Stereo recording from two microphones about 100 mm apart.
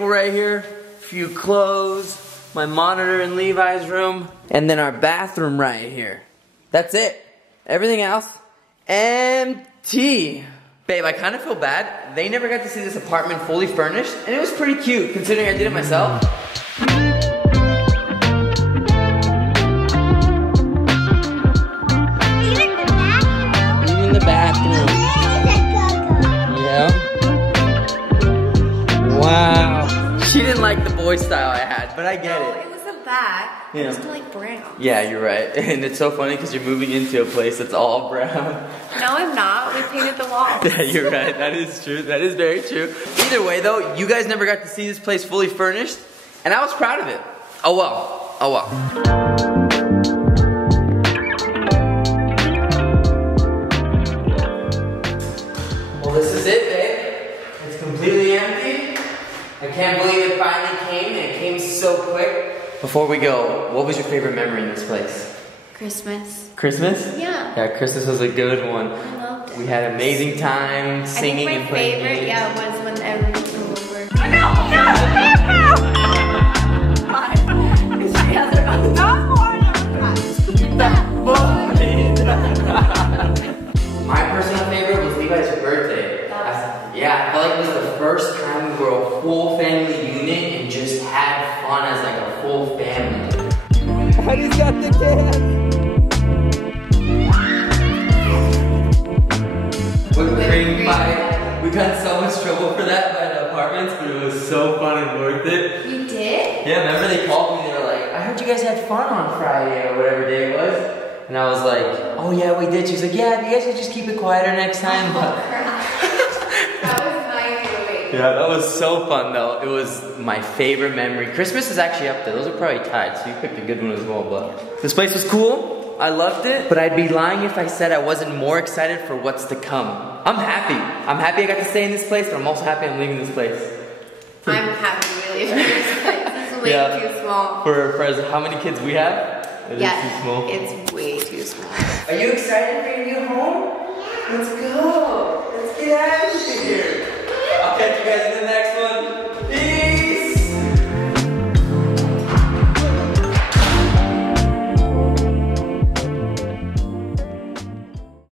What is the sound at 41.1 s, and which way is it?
A man's voice, 5° right (ahead or behind).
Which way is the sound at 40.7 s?
20° left (ahead or behind).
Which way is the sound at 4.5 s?
20° left (ahead or behind).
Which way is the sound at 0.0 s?
15° left (ahead or behind).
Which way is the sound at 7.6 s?
20° left (ahead or behind).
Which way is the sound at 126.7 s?
5° left (ahead or behind).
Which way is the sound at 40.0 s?
30° left (ahead or behind).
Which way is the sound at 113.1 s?
5° left (ahead or behind).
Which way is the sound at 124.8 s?
15° left (ahead or behind).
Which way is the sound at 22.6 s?
Centre (ahead or behind).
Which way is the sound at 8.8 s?
10° left (ahead or behind).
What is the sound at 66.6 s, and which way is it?
A woman's voice, 15° left (ahead or behind).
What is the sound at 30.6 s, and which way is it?
Speech, 10° left (ahead or behind).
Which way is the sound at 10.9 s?
Centre (ahead or behind).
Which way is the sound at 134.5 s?
Centre (ahead or behind).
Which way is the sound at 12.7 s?
Centre (ahead or behind).